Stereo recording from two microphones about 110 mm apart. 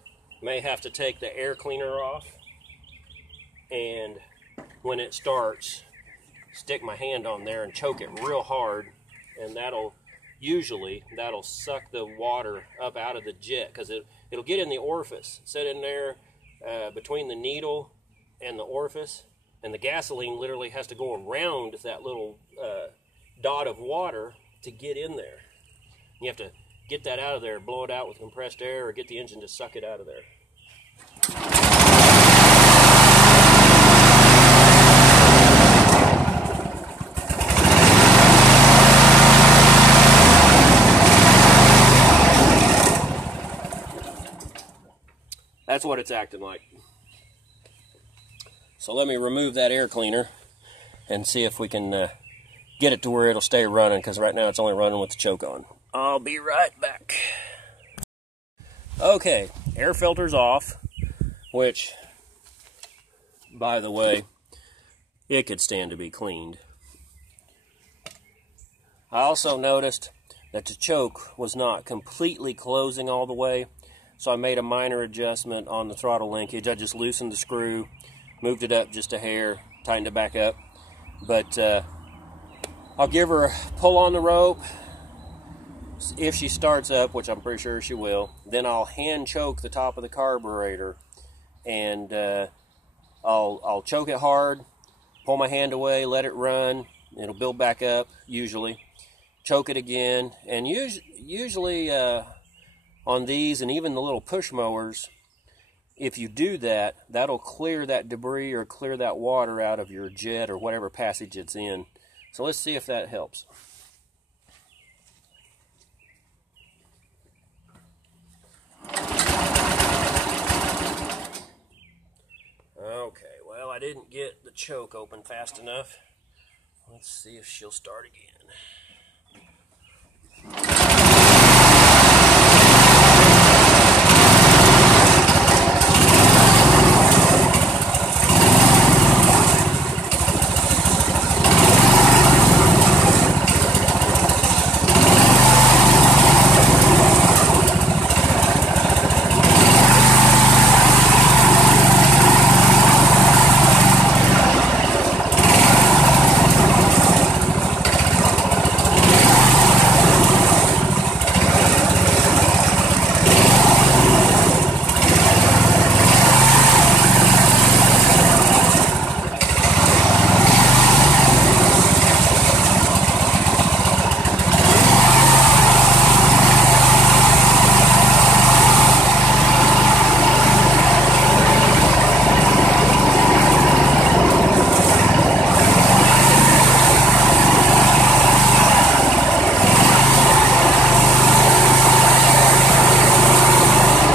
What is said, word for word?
May have to take the air cleaner off, and when it starts, stick my hand on there and choke it real hard, and that'll usually that'll suck the water up out of the jet, because it, it'll get in the orifice, sit in there uh, between the needle and the orifice, and the gasoline literally has to go around that little uh, dot of water to get in there. You have to get that out of there, blow it out with compressed air, or get the engine to suck it out of there. That's what it's acting like. So let me remove that air cleaner and see if we can uh, get it to where it'll stay running, because right now it's only running with the choke on. I'll be right back. Okay, air filter's off, which, by the way, it could stand to be cleaned. I also noticed that the choke was not completely closing all the way, so I made a minor adjustment on the throttle linkage. I just loosened the screw, moved it up just a hair, tightened it back up. But uh, I'll give her a pull on the rope. If she starts up, which I'm pretty sure she will, then I'll hand choke the top of the carburetor, and uh, I'll, I'll choke it hard, pull my hand away, let it run. It'll build back up, usually. Choke it again, and us usually uh, on these and even the little push mowers, if you do that, that'll clear that debris or clear that water out of your jet or whatever passage it's in. So let's see if that helps. Okay, well, I didn't get the choke open fast enough. Let's see if she'll start again.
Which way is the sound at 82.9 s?
30° right (ahead or behind).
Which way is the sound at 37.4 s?
5° left (ahead or behind).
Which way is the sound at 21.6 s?
15° right (ahead or behind).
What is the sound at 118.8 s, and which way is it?
Lawn mower, 10° left (ahead or behind).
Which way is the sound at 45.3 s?
25° right (ahead or behind).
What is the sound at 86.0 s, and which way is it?
Speech, 30° right (ahead or behind).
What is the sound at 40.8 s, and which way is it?
Vehicle, 5° left (ahead or behind).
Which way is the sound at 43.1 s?
10° left (ahead or behind).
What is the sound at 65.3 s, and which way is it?
Speech, 45° right (ahead or behind).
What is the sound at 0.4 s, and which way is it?
Speech, 15° right (ahead or behind).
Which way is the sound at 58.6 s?
30° right (ahead or behind).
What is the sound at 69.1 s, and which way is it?
Speech, 30° right (ahead or behind).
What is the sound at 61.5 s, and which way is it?
Speech, 45° right (ahead or behind).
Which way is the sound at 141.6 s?
5° left (ahead or behind).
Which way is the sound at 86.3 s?
25° right (ahead or behind).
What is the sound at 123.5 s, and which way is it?
Speech, 10° right (ahead or behind).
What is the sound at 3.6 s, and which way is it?
Speech, 10° right (ahead or behind).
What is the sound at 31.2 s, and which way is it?
Lawn mower, 10° left (ahead or behind).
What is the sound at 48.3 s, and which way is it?
Speech, 40° right (ahead or behind).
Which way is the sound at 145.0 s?
5° left (ahead or behind).